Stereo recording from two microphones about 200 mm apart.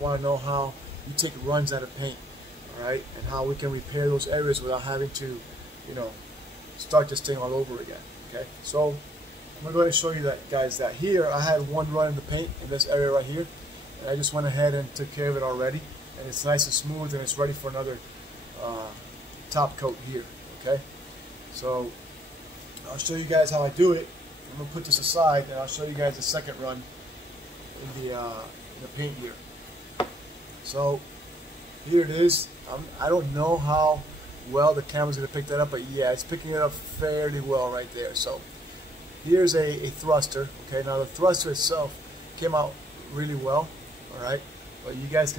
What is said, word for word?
want to know how you take runs out of paint, all right, and how we can repair those areas without having to, you know, start this thing all over again. Okay, so I'm gonna go ahead and show you that, guys, that here I had one run in the paint in this area right here, and I just went ahead and took care of it already, and it's nice and smooth, and it's ready for another uh, top coat here. Okay, so I'll show you guys how I do it. I'm gonna put this aside, and I'll show you guys the second run in the uh, in the paint here. So here it is. I'm, I don't know how well the camera's going to pick that up, but yeah, it's picking it up fairly well right there. So here's a, a thruster. Okay, now the thruster itself came out really well. All right, but you guys can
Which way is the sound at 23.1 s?
30° right (ahead or behind).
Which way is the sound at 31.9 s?
30° right (ahead or behind).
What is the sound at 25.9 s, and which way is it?
Speech, 15° right (ahead or behind).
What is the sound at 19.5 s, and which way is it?
Speech, 20° right (ahead or behind).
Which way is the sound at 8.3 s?
15° right (ahead or behind).